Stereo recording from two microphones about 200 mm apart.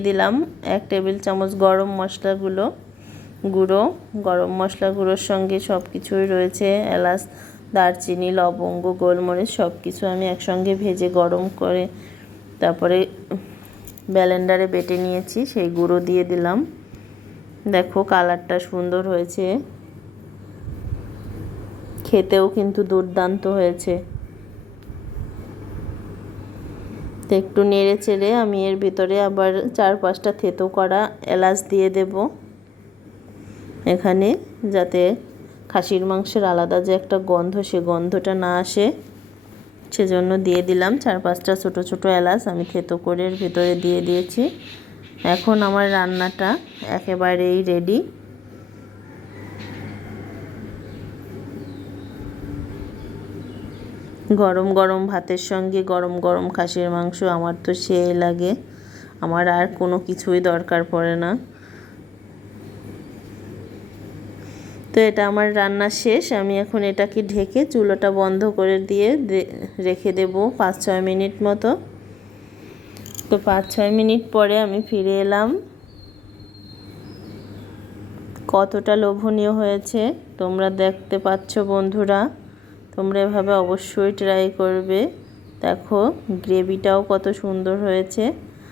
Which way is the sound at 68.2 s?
20° right (ahead or behind).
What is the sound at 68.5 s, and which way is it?
A woman's voice, 5° right (ahead or behind).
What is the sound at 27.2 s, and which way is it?
A woman's voice, centre (ahead or behind).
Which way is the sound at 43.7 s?
10° left (ahead or behind).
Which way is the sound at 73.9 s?
5° right (ahead or behind).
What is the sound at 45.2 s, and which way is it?
Speech, centre (ahead or behind).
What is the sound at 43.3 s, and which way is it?
Speech, 5° right (ahead or behind).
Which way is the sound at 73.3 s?
20° left (ahead or behind).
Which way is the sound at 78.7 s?
5° left (ahead or behind).